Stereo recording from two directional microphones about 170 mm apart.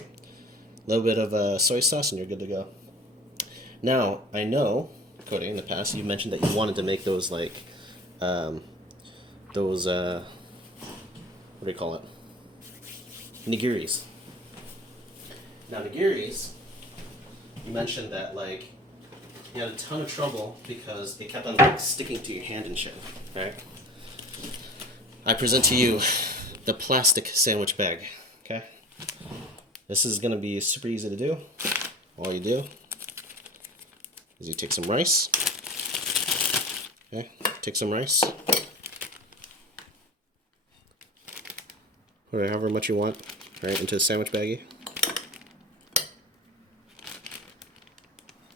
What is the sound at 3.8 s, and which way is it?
Speech, 45° right (ahead or behind).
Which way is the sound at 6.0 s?
35° right (ahead or behind).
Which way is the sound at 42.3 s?
55° right (ahead or behind).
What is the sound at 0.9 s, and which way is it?
Speech, 65° right (ahead or behind).